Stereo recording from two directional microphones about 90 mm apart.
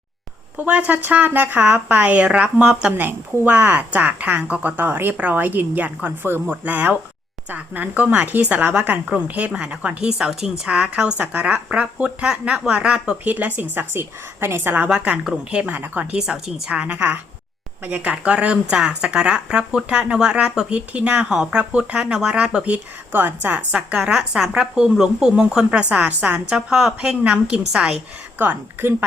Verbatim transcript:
ผู้ว่าชัดชาตินะคะไปรับมอบตำแหน่งผู้ว่าจากทางกกต.เรียบร้อยยืนยันคอนเฟิร์มหมดแล้วจากนั้นก็มาที่ศาลาว่าการกรุงเทพมหานครที่เสาชิงช้าเข้าสักการะพระพุทธนวราชบพิตรและสิ่งศักดิ์สิทธิ์ภายในศาลาว่าการกรุงเทพมหานครที่เสาชิงช้านะคะบรรยากาศก็เริ่มจากสักการะพระพุทธนวราชบพิตรที่หน้าหอพระพุทธนวราชบพิตรก่อนจะสักการะศาลพระภูมิหลวงปู่มงคลปราสาทศาลเจ้าพ่อเพ่งน้ำกิมไสก่อนขึ้นไป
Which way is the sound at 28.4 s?
25° right (ahead or behind).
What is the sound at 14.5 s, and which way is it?
Speech, 20° right (ahead or behind).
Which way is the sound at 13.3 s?
20° right (ahead or behind).